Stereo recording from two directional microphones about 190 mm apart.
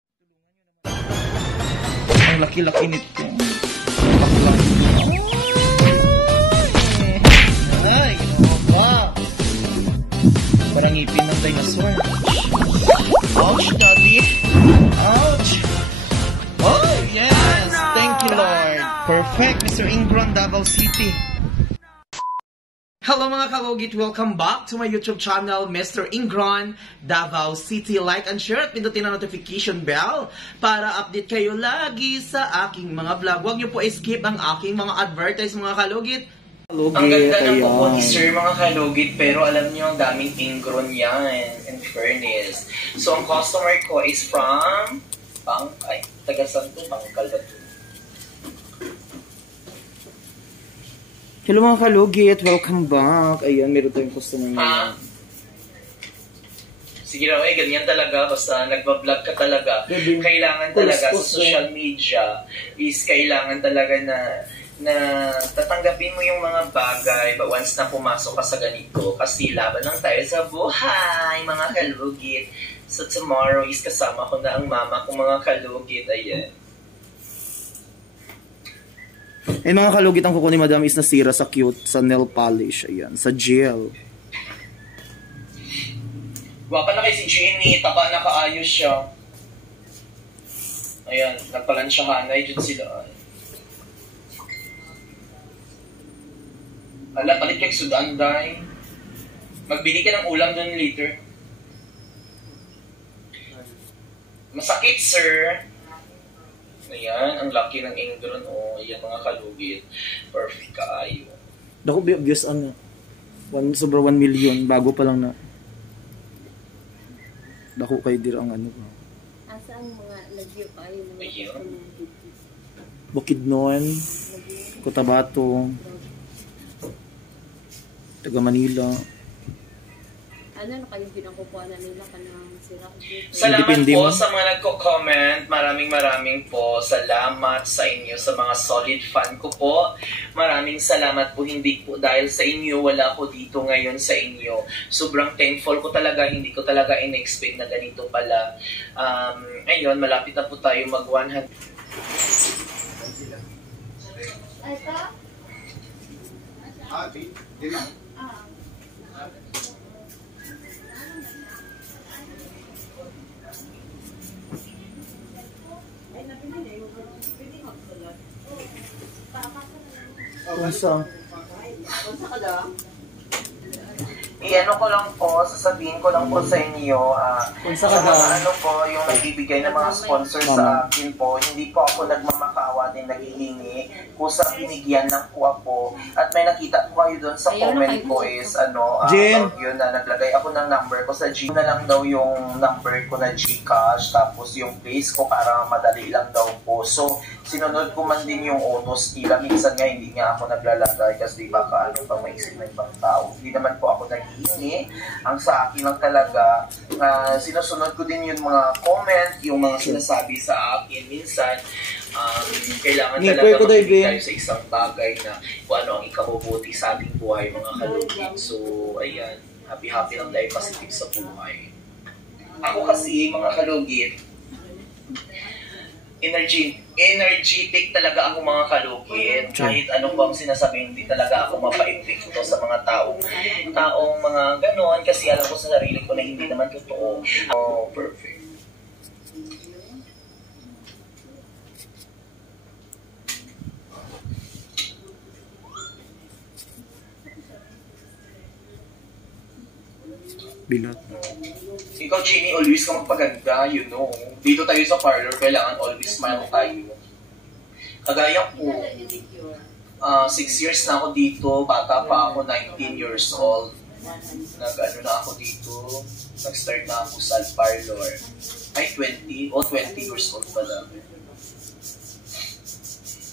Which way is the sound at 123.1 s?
40° left (ahead or behind).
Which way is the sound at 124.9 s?
55° left (ahead or behind).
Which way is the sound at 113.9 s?
55° left (ahead or behind).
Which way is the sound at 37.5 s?
40° left (ahead or behind).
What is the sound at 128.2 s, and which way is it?
A man's voice, 60° left (ahead or behind).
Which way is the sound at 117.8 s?
60° left (ahead or behind).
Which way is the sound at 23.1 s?
Centre (ahead or behind).